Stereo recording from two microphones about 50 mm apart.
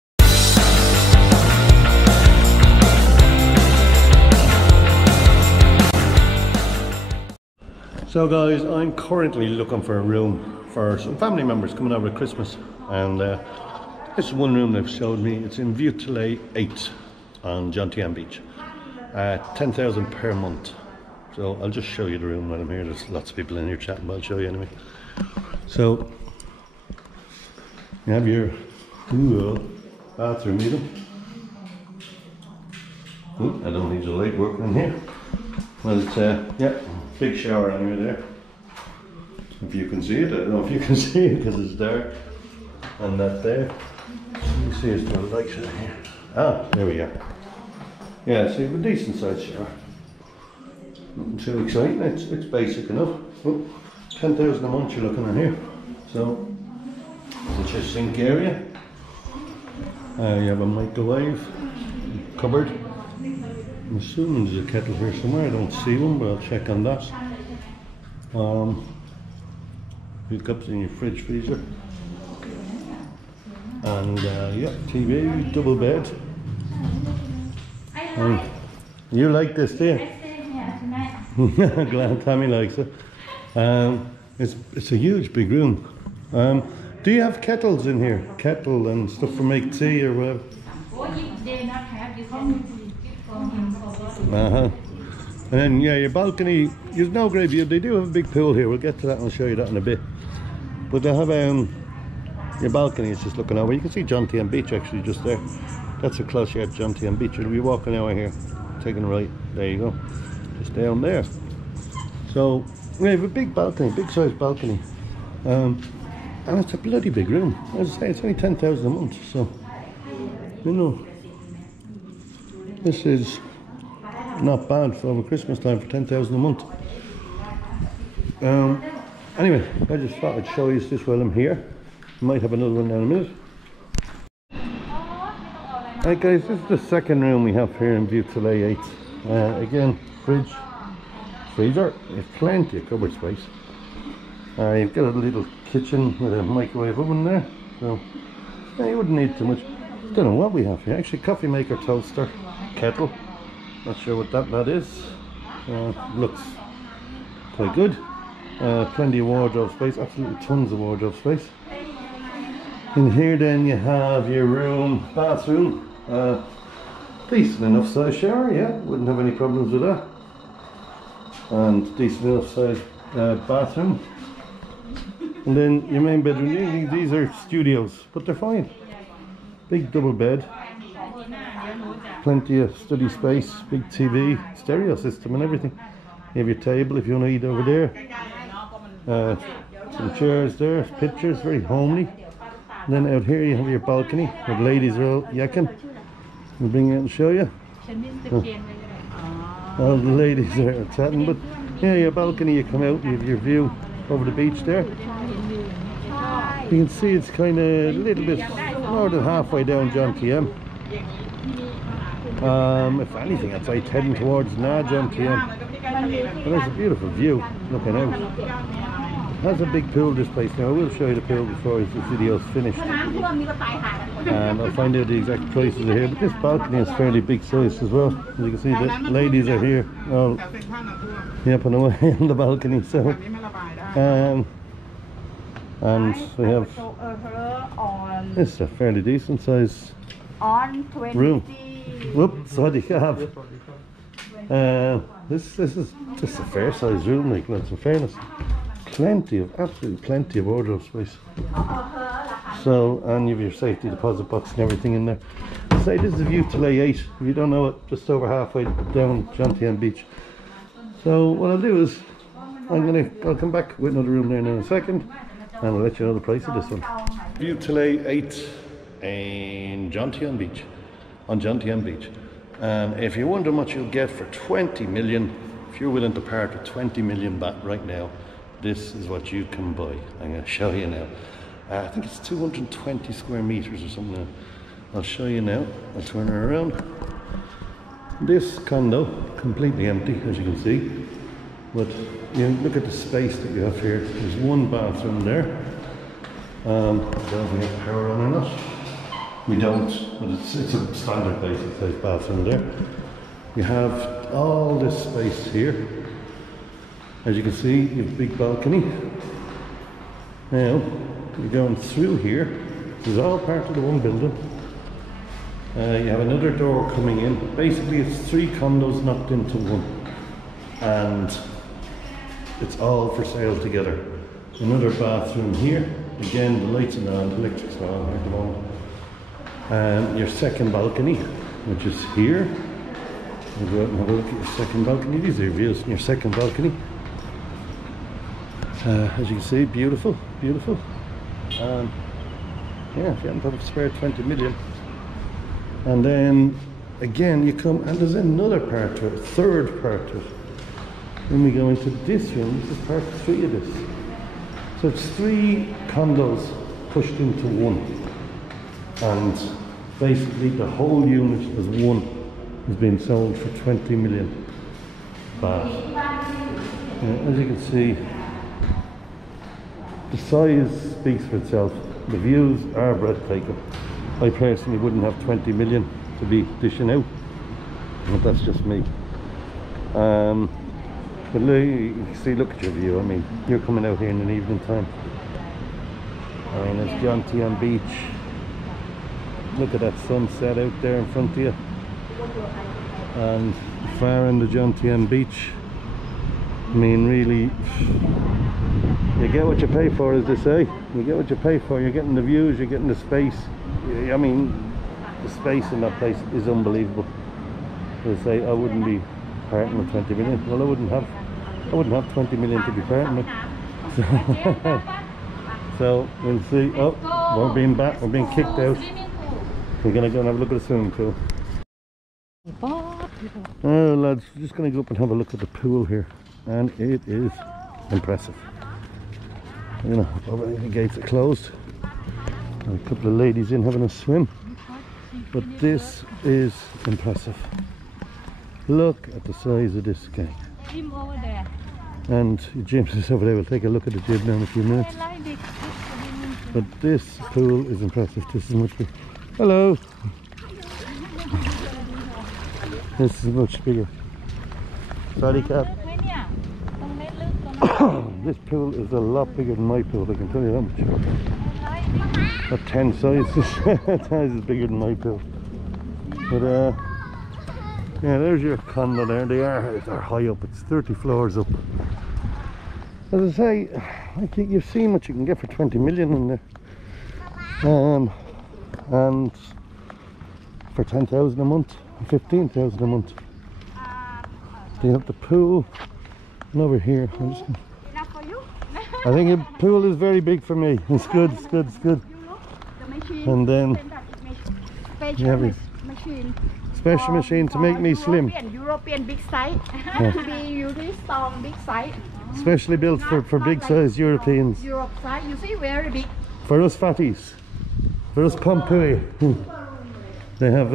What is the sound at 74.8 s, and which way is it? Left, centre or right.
Speech, left.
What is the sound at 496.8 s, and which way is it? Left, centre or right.
A man's voice, left.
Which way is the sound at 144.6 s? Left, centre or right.
Left.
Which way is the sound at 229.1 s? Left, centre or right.
Left.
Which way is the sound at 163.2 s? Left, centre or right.
Left.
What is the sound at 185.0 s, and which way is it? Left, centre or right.
Speech, left.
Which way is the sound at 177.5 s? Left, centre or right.
Left.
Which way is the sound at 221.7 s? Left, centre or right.
Centre.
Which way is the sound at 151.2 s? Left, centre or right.
Left.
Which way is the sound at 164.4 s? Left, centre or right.
Left.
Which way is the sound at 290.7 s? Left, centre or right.
Left.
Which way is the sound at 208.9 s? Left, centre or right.
Left.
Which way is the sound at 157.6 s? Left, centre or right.
Left.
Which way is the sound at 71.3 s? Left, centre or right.
Left.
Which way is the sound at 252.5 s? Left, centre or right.
Centre.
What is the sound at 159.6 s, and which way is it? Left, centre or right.
Speech, left.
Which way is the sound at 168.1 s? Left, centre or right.
Left.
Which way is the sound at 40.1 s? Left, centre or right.
Left.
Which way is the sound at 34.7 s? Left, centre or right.
Centre.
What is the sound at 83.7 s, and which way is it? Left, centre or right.
Speech, left.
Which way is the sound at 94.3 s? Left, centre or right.
Left.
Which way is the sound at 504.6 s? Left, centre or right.
Left.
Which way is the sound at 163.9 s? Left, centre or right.
Left.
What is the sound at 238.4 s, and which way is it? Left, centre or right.
Speech, left.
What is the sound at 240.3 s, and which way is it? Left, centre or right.
A woman's voice, left.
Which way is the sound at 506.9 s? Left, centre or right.
Left.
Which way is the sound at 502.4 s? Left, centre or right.
Left.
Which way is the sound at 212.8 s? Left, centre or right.
Left.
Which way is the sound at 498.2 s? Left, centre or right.
Left.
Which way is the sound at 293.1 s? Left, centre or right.
Left.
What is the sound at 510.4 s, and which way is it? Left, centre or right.
Speech, left.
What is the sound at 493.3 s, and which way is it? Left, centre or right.
Speech, left.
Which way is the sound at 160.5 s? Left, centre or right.
Left.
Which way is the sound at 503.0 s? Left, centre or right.
Left.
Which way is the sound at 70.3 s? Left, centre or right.
Left.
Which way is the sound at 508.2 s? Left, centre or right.
Left.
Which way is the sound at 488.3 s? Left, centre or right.
Left.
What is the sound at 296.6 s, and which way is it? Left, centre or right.
Speech, left.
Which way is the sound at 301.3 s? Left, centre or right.
Left.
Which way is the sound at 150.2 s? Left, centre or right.
Left.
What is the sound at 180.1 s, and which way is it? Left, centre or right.
Speech, left.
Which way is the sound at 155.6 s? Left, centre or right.
Left.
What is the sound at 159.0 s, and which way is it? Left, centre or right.
Speech, left.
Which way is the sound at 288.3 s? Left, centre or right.
Left.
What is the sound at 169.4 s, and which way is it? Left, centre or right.
A man's voice, left.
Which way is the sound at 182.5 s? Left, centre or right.
Left.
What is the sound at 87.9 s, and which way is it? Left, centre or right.
Speech, left.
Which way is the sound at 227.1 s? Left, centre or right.
Left.